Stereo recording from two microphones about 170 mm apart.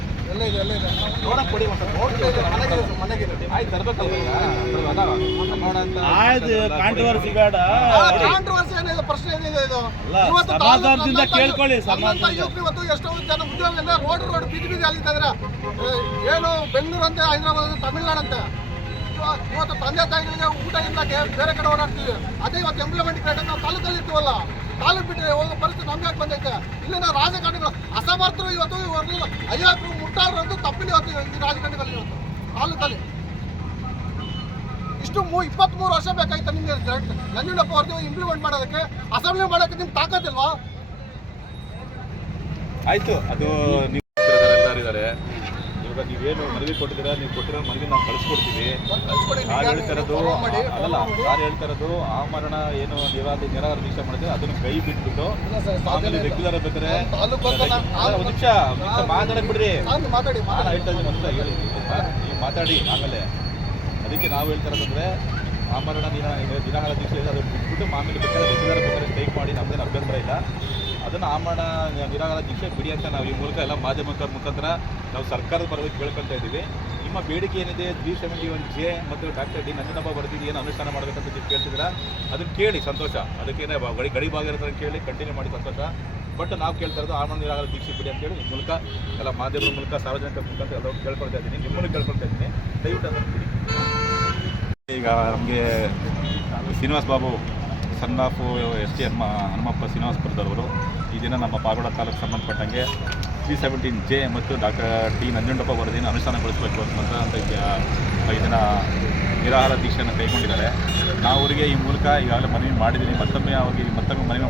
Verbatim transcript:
ಎಲ್ಲ ಇದೆ ಎಲ್ಲ ಇದೆ ನೋಡಕ್ ಕೊಡಿ ಮತ್ತೆ ನೋಡ್ತೀವಿ ಮನೆಗೆ ಮನೆಗೆ ಆಯ್ತು ತರಬೇಕಲ್ಲ ನೋಡಂತ ಆಯ್ತು ಕಾಂಟ್ರವರ್ಸಿ ಬೇಡ ಕಾಂಟ್ರವರ್ಸಿ ಏನಿಲ್ಲ ಪ್ರಶ್ನೆ ಏನಿದೆ ಇದು ಇವತ್ತು ಸಮಾಧಾನದಿಂದ ಕೇಳ್ಕೊಳ್ಳಿ ಸಮಾಧಾನ ಇವತ್ತು ಎಷ್ಟೋ ಜನ ಉದ್ಯೋಗದಿಂದ ರೋಡ್ ರೋಡ್ ಬೀದಿ ಬೀದಿ ಅಲ್ಲಿದ್ದಾರೆ ಏನು ಬೆಂಗಳೂರು ಅಂತ ಹೈದರಾಬಾದ್ ತಮಿಳ್ನಾಡು ಅಂತ ಇವತ್ತು ತಂದೆ ತಾಯಿಗಳಿಗೆ ಊಟ ಇಲ್ಲಕ್ಕೆ ಬೇರೆ ಕಡೆ ಓಡಾಡ್ತೀವಿ ಅದೇ ಇವತ್ತು ಎಂಪ್ಲಾಯ್ಮೆಂಟ್ ಕ್ರಿಯೇಟ್ ನಾವು ತಾಲೂಕಲ್ಲಿ ಇರ್ತೀವಲ್ಲ ತಾಲೂಕು ಬಿಟ್ಟು ಹೋಗೋ ಪರಿಸ್ಥಿತಿ ನಮ್ಗೆ ಯಾಕೆ ಬಂದೈತೆ ಇಲ್ಲಿನ ರಾಜಕಾರಣಿಗಳು ಅಸಮರ್ಥರು ಇವತ್ತು ಇವ್ರಲ್ಲ ಅಯ್ಯಾಕರು ಮುಟ್ಟಾಡ್ರು ಅಂತೂ ತಪ್ಪಿಲ್ಲ ಇವತ್ತು ಈ ರಾಜಕಾರಣಿಗಳು ಇವತ್ತು ತಾಲೂಕಲ್ಲಿ ಇಷ್ಟು ಮೂ ಇಪ್ಪತ್ತ್ಮೂರು ವರ್ಷ ಬೇಕಾಯ್ತು ನಿಮಗೆ ನಂಜುಂಡಪ್ಪ ಅವ್ರದ್ದು ಇಂಪ್ಲಿಮೆಂಟ್ ಮಾಡೋದಕ್ಕೆ ಅಸೆಂಬ್ಲಿ ಮಾಡೋಕ್ಕೆ ನಿಮ್ಗೆ ತಾಕತ್ತಿಲ್ವಾ ಆಯಿತು ಅದು ಎಲ್ಲರಿದ್ದಾರೆ ಇವಾಗ ನೀವೇನು ಮನವಿ ಕೊಟ್ಟಿದ್ದೀರಾ ನೀವು ಕೊಟ್ಟಿರೋ ಮನವಿ ನಾವು ಕಳಿಸ್ಕೊಡ್ತೀವಿ ನಾನು ಹೇಳ್ತಾ ಇರೋದು ಅಲ್ಲ ನಾನು ಹೇಳ್ತಾ ಇರೋದು ಆ ಮರಣ ಏನು ನೀವಾದ ನಿರಾಹಾರ ದೀಕ್ಷೆ ಮಾಡಿದ್ರೆ ಅದನ್ನು ಕೈ ಬಿಟ್ಬಿಟ್ಟು ಆಮೇಲೆ ರೆಗ್ಯುಲರ್ ಬೇಕಾದ್ರೆ ಒಂದು ನಿಮಿಷ ಮಾತಾಡಕ್ ಬಿಡ್ರಿ ನಾನು ಹೇಳ್ತಾ ಇದ್ದೀನಿ ಅಂತ ಹೇಳಿ ನೀವು ಮಾತಾಡಿ ಆಮೇಲೆ ಅದಕ್ಕೆ ನಾವು ಹೇಳ್ತಾ ಇರೋದಂದ್ರೆ ಆ ಮರಣ ನಿರಾಹಾರ ದೀಕ್ಷೆ ಇದೆ ಅದನ್ನು ಬಿಟ್ಬಿಟ್ಟು ಆಮೇಲೆ ಬೇಕಾದ್ರೆ ರೆಗ್ಯುಲರ್ ಬೇಕಾದ್ರೆ ಸ್ಟ್ರೈಕ್ ಮಾಡಿ ನಮ್ಮದೇನು ಅಭ್ಯಂತರ ಇಲ್ಲ ಅದನ್ನು ಆ ಮರಣ ನಿರಾಹಾರ ದೀಕ್ಷೆ ಬಿಡಿ ಅಂತ ನಾವು ಈ ಮೂಲಕ ಎಲ್ಲ ಮಾಧ್ಯಮದ ಮುಖಾಂತರ ನಾವು ಸರ್ಕಾರದ ಪರವಾಗಿ ಕೇಳ್ಕೊಳ್ತಾ ಇದ್ದೀವಿ ನಿಮ್ಮ ಬೇಡಿಕೆ ಏನಿದೆ ತ್ರೀ ಸೆವೆಂಟಿ ಒನ್ ಜೆ ಮತ್ತು ಡಾಕ್ಟರ್ ಡಿ ನಂಜುಂಡಪ್ಪ ಬರೆದಿದ್ದು ಏನು ಅನುಷ್ಠಾನ ಮಾಡಬೇಕಂತ ನೀವು ಕೇಳ್ತಿದ್ದೀರಾ ಅದನ್ನು ಕೇಳಿ ಸಂತೋಷ ಅದಕ್ಕೇನೆ ಗಡಿ ಗಡಿ ಭಾಗ ಇರೋದನ್ನು ಕೇಳಿ ಕಂಟಿನ್ಯೂ ಮಾಡಿ ಸಂತೋಷ ಬಟ್ ನಾವು ಕೇಳ್ತಾ ಇರೋದು ಆ ಮರಣ ನಿರಾಹಾರ ದೀಕ್ಷೆ ಬಿಡಿ ಅಂತೇಳಿ ನಿಮ್ಮ ಮೂಲಕ ಎಲ್ಲ ಮಾಧ್ಯಮದ ಮೂಲಕ ಸಾರ್ವಜನಿಕರ ಮುಖಾಂತರ ಎಲ್ಲ ಕೇಳ್ಕೊಳ್ತಾ ಇದ್ದೀನಿ ನಿಮ್ಮನ್ನು ಕೇಳ್ಕೊಳ್ತಾ ಇದ್ದೀನಿ ದಯವಿಟ್ಟು ಅದನ್ನು ಬಿಡಿ ಈಗ ನಮಗೆ Srinivas Babu son of S T Hanuma Hanumappa ಶ್ರೀನಿವಾಸಪುರದವರು ಈ ದಿನ ನಮ್ಮ ಪಾಗೋಡ ತಾಲೂಕು ಸಂಬಂಧಪಟ್ಟಂಗೆ ತ್ರೀ ಸೆವೆಂಟೀನ್ ಜೆ ಮತ್ತು ಡಾಕ್ಟರ್ ಡಿ ನಂಜುಂಡಪ್ಪ ವರದಿಯನ್ನು ಅನುಷ್ಠಾನಗೊಳಿಸಬೇಕು ಅಂತ ಅಂತ ಈ ದಿನ ನಿರಾಹಾರ ದೀಕ್ಷೆಯನ್ನು ಕೈಗೊಂಡಿದ್ದಾರೆ ನಾವು ಅವರಿಗೆ ಈ ಮೂಲಕ ಈಗಾಗಲೇ ಮನವಿ ಮಾಡಿದ್ದೀನಿ ಮತ್ತೊಮ್ಮೆ ಅವರಿಗೆ ಮತ್ತೊಮ್ಮೆ ಮನವಿ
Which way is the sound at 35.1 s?
Centre (ahead or behind).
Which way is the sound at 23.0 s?
5° left (ahead or behind).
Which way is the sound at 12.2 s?
Centre (ahead or behind).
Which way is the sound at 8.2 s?
5° left (ahead or behind).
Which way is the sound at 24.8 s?
5° left (ahead or behind).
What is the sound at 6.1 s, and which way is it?
Speech, 50° right (ahead or behind).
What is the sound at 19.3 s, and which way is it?
Speech, 5° left (ahead or behind).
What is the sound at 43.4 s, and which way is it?
Speech, 55° left (ahead or behind).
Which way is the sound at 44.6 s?
10° left (ahead or behind).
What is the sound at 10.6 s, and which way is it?
Speech, centre (ahead or behind).